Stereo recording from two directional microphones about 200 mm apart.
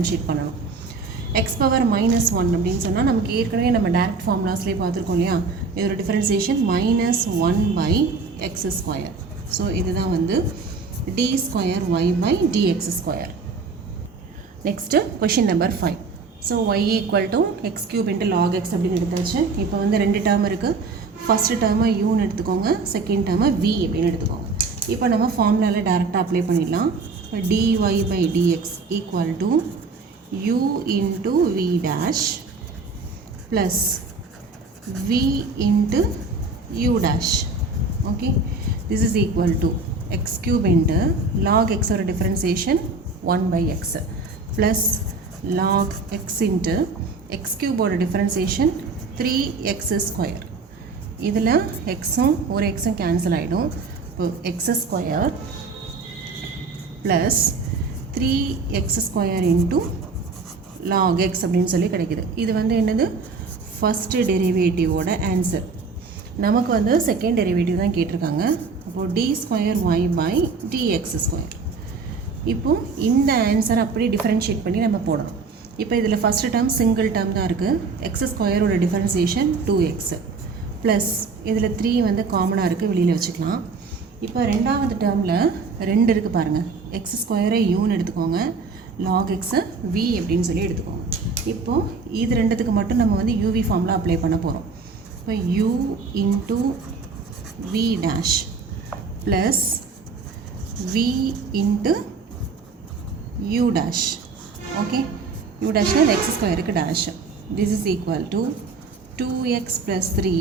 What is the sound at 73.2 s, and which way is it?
A woman's voice, 50° right (ahead or behind).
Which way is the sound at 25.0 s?
50° right (ahead or behind).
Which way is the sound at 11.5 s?
50° right (ahead or behind).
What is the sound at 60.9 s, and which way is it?
A woman's voice, 45° right (ahead or behind).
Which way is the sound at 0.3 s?
55° right (ahead or behind).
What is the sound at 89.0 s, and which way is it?
A woman's voice, 50° right (ahead or behind).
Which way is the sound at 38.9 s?
50° right (ahead or behind).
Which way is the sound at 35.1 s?
50° right (ahead or behind).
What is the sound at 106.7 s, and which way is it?
A woman's voice, 50° right (ahead or behind).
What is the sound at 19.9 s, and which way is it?
A woman's voice, 50° right (ahead or behind).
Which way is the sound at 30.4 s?
50° right (ahead or behind).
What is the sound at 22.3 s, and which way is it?
A woman's voice, 50° right (ahead or behind).